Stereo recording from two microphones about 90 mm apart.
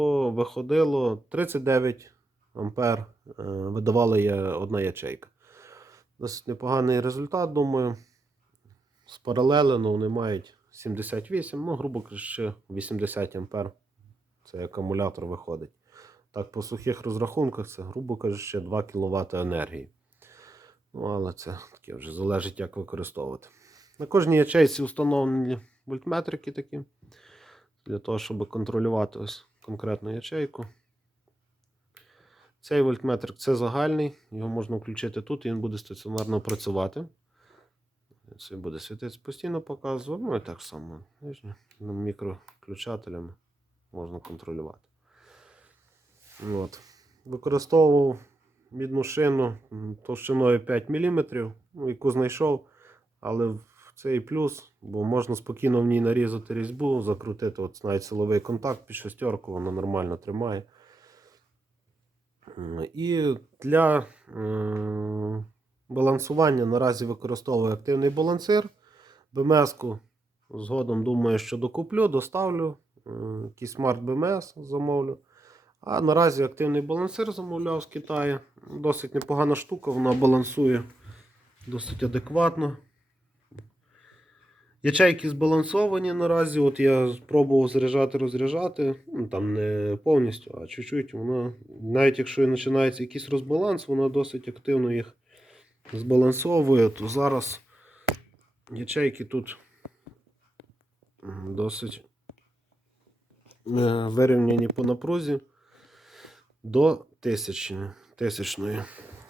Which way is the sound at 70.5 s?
15° left (ahead or behind).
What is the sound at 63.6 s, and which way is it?
Speech, 20° right (ahead or behind).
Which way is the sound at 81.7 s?
10° right (ahead or behind).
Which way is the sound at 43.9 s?
5° right (ahead or behind).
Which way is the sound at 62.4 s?
70° right (ahead or behind).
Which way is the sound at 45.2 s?
5° right (ahead or behind).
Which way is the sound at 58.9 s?
20° right (ahead or behind).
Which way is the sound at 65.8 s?
25° right (ahead or behind).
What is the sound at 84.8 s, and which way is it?
Speech, 10° right (ahead or behind).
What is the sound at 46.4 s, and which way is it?
Speech, 30° right (ahead or behind).